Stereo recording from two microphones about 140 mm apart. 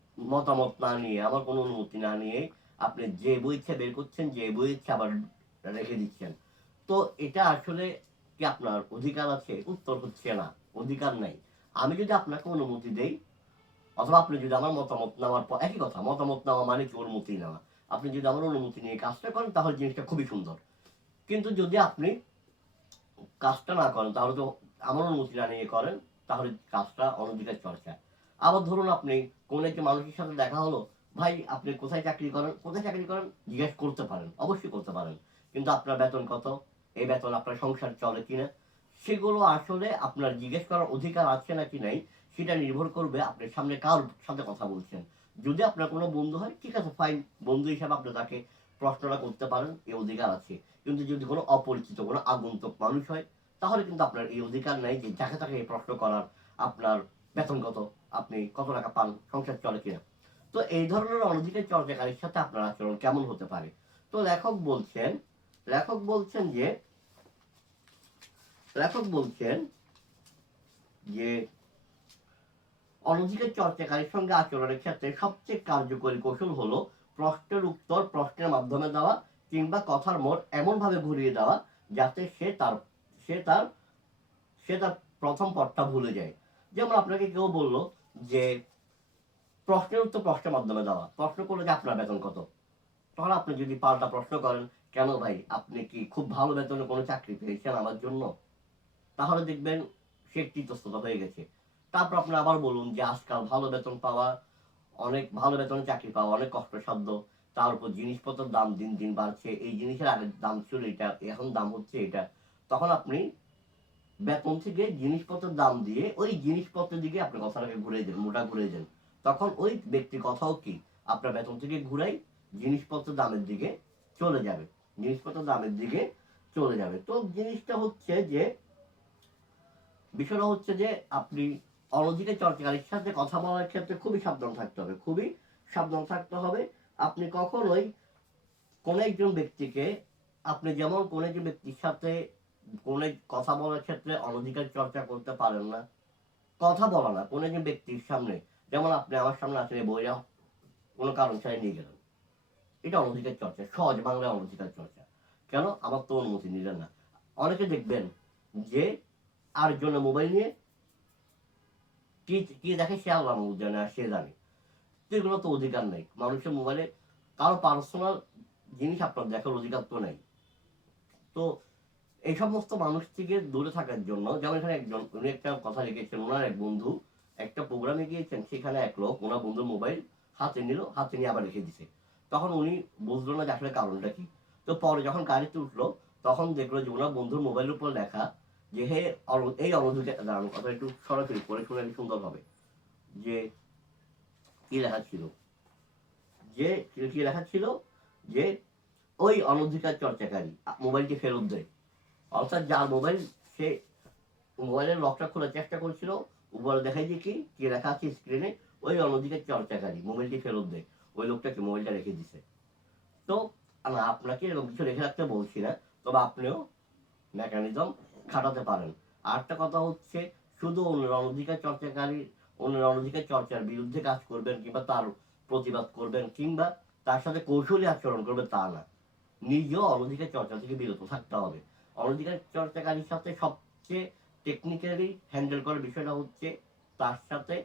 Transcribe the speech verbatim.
মতামত না নিয়ে, আমার কোনো অনুমতি না নিয়ে আপনি যে বই ইচ্ছা বের করছেন, যে বই ইচ্ছা আবার রেখে দিচ্ছেন। তো এটা আসলে কি আপনার অধিকার আছে? উত্তর হচ্ছে না, অধিকার নাই। আমি যদি আপনাকে অনুমতি দেই অথবা আপনি যদি আমার মতামত নেওয়ার পর, একই কথা, মতামত নেওয়া মানে কি অনুমতি নেওয়া, আপনি যদি আমার অনুমতি নিয়ে কাজটা করেন তাহলে জিনিসটা খুবই সুন্দর। কিন্তু যদি আপনি কাজটা না করেন, তাহলে তো আমার অনুমতি না নিয়ে করেন, তাহলে কাজটা অনধিকার চর্চা। আবার ধরুন আপনি কোনো একটি মানুষের সাথে দেখা হলো, ভাই আপনি কোথায় চাকরি করেন, কোথায় চাকরি করেন জিজ্ঞেস করতে পারেন, অবশ্যই করতে পারেন, কিন্তু আপনার বেতন কত, এই বেতন আপনার সংসার চলে কিনা, সেগুলো আসলে আপনার জিজ্ঞেস করার অধিকার আছে নাকি নাই সেটা নির্ভর করবে আপনার সামনে কার সাথে কথা বলছেন। যদি আপনার কোনো বন্ধু হয়, ঠিক আছে, ফাইন, বন্ধু হিসাবে আপনি তাকে প্রশ্নটা করতে পারেন, এই অধিকার আছে। কিন্তু যদি কোনো অপরিচিত কোনো আগন্তুক মানুষ হয়, তাহলে কিন্তু আপনার এই অধিকার নাই যে যাকে তাকে এই প্রশ্ন করার, আপনার বেতন কত, আপনি কত টাকা পান, সংসার চলে কিনা। তো এই ধরনের অনধিকার চর্চাকারীর সাথে আপনার আচরণ কেমন হতে পারে? তো লেখক বলছেন লেখক বলছেন যে লেখক বলছেন যে অনধিকার চর্চাকারীর সঙ্গে আচরণের ক্ষেত্রে সবচেয়ে কার্যকরী কৌশল হলো প্রশ্নের উত্তর প্রশ্নের মাধ্যমে দেওয়া, কিংবা কথার মোড় এমন ভাবে ঘুরিয়ে দেওয়া যাতে সে তার সে তার সে তার প্রথম পথটা ভুলে যায়। যেমন আপনাকে কেউ বলল যে প্রশ্নের উত্তর প্রশ্নের মাধ্যমে দেওয়া, প্রশ্ন করলে যে আপনার বেতন কত, তখন আপনি যদি পাল্টা প্রশ্ন করেন, কেন ভাই আপনি কি খুব ভালো বেতনে কোনো চাকরি পেয়েছেন আমার জন্য, তাহলে দেখবেন সে কৃতজ্ঞতা হয়ে গেছে। তারপর আপনি আবার বলুন যে আজকাল ভালো বেতন পাওয়া, অনেক ভালো বেতনে চাকরি পাওয়া অনেক কষ্টসাধ্য, তার উপর জিনিসপত্রের দাম দিন দিন বাড়ছে, এই জিনিসের আগে দাম ছিল এটা, এখন দাম হচ্ছে এটা। তখন আপনি বেতন থেকে জিনিসপত্রের দাম দিয়ে ওই জিনিসপত্রের দিকে আপনি কথাটাকে ঘুরে দেন, মোটা ঘুরে দেন। তখন ওই ব্যক্তির কথাও কি আপনার বেতন থেকে ঘুরাই জিনিসপত্রের দামের দিকে চলে যাবে, জিনিসপত্রের দামের দিকে চলে যাবে। তো জিনিসটা হচ্ছে যে বিষয়টা হচ্ছে যে আপনি অনধিকার চর্চাকারীর সাথে কথা বলার ক্ষেত্রে খুবই সাবধান থাকতে হবে, খুবই সাবধান থাকতে হবে। আপনি কখনোই কোনো একজন ব্যক্তিকে, আপনি যেমন কোনো একজন ব্যক্তির সাথে কোনো কথা বলার ক্ষেত্রে অনধিকার চর্চা করতে পারেন না, কথা বলা না কোনো একজন ব্যক্তির সামনে, যেমন আপনি আমার সামনে আছেন এই বইটা কোনো কারণ ছাড়াই নিয়ে গেলেন, এটা অনধিকার চর্চা, সহজ বাংলায় অনধিকার চর্চা। কেন? আমার তো অনুমতি নিলেন না। অনেকে দেখবেন যে আরেকজনের মোবাইল নিয়ে কি কি দেখে সে আল্লাহ জানে, সে জানে, তো এগুলো তো অধিকার নেই। মানুষের মোবাইলে কারো পার্সোনাল জিনিস আপনার দেখার অধিকার তো নেই। তো এই সমস্ত মানুষ থেকে দূরে থাকার জন্য, যেমন এখানে একজন উনি একটা কথা লিখেছেন, ওনার এক বন্ধু একটা প্রোগ্রামে গিয়েছেন, সেখানে এক লোক ওনার বন্ধুর মোবাইল হাতে নিল, হাতে নিয়ে আবার রেখে দিছে। তখন উনি বুঝলো না যে আসলে কারণটা কি। তো পরে যখন গাড়িতে উঠলো তখন দেখলো যে ওনার বন্ধুর মোবাইলের উপর লেখা যে হে এই অনধিকার, দাঁড়ানো কথা একটু সরাসরি পড়ে শুনে সুন্দর হবে, যে কি লেখা ছিল, যে কি লেখা ছিল যে ওই অনধিকার চর্চাকারী মোবাইলটি ফেরত দেয়। অর্থাৎ যার মোবাইল, সে মোবাইলের লকটা খোলার চেষ্টা করছিল, উপরে দেখাই যে কি কি লেখা আছে স্ক্রিনে, ওই অনধিকার চর্চাকারী মোবাইলটি ফেরত দেয়, ওই লোকটাকে মোবাইলটা রেখে দিছে। তো না আপনাকে এরকম কিছু রেখে রাখতে বলছি না, তবে আপনিও মেকানিজম খাটাতে পারেন। আরেকটা কথা হচ্ছে, শুধু অন্যের অনধিকার চর্চাকারী অন্যের অনধিকার চর্চার বিরুদ্ধে কাজ করবেন কিংবা তার প্রতিবাদ করবেন কিংবা তার সাথে কৌশলী আচরণ করবেন তা না, নিজেও অনধিকার চর্চা থেকে বিরত থাকতে হবে। অনধিকার চর্চাকারীর সাথে সবচেয়ে টেকনিক্যালি হ্যান্ডেল করার বিষয়টা হচ্ছে তার সাথে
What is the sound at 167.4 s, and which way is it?
Speech, 20° right (ahead or behind).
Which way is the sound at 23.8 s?
30° right (ahead or behind).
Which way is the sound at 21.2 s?
30° right (ahead or behind).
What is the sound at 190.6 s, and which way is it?
Speech, 20° right (ahead or behind).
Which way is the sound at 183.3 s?
25° right (ahead or behind).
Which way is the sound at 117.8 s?
25° right (ahead or behind).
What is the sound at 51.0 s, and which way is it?
Speech, 25° right (ahead or behind).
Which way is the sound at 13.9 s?
30° right (ahead or behind).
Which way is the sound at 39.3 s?
25° right (ahead or behind).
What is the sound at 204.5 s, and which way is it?
Speech, 25° right (ahead or behind).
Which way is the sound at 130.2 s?
25° right (ahead or behind).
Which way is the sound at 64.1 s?
25° right (ahead or behind).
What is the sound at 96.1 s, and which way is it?
Speech, 25° right (ahead or behind).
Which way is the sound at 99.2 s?
25° right (ahead or behind).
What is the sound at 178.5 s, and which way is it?
Speech, 25° right (ahead or behind).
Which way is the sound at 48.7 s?
30° right (ahead or behind).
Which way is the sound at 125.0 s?
25° right (ahead or behind).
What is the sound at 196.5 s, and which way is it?
Speech, 20° right (ahead or behind).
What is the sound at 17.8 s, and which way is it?
Speech, 25° right (ahead or behind).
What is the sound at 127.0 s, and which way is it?
Speech, 20° right (ahead or behind).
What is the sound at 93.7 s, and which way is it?
Speech, 30° right (ahead or behind).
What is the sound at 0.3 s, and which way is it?
Speech, 25° right (ahead or behind).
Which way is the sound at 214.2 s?
25° right (ahead or behind).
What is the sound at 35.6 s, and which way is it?
Speech, 25° right (ahead or behind).